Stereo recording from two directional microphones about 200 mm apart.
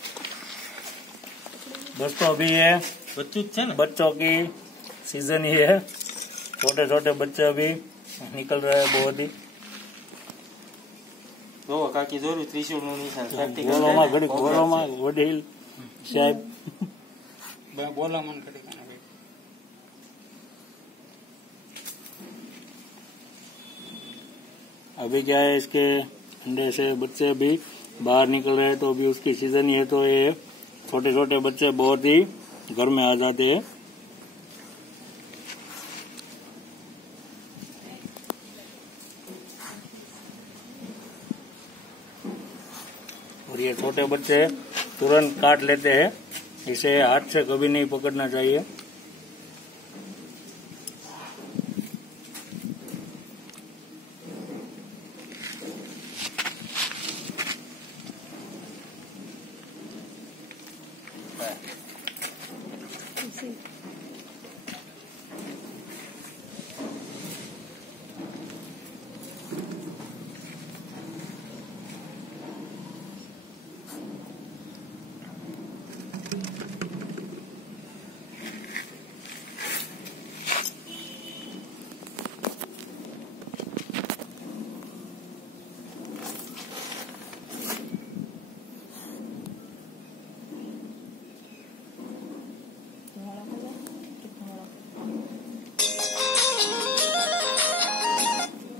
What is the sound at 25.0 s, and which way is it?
Speech, 20° left (ahead or behind).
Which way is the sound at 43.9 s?
20° left (ahead or behind).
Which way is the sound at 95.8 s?
Centre (ahead or behind).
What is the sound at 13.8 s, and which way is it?
Speech, 25° left (ahead or behind).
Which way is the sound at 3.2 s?
30° left (ahead or behind).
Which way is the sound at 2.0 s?
10° left (ahead or behind).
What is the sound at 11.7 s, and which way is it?
Speech, 15° right (ahead or behind).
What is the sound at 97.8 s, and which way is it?
Music, 5° left (ahead or behind).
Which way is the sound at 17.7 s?
20° right (ahead or behind).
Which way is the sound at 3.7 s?
15° left (ahead or behind).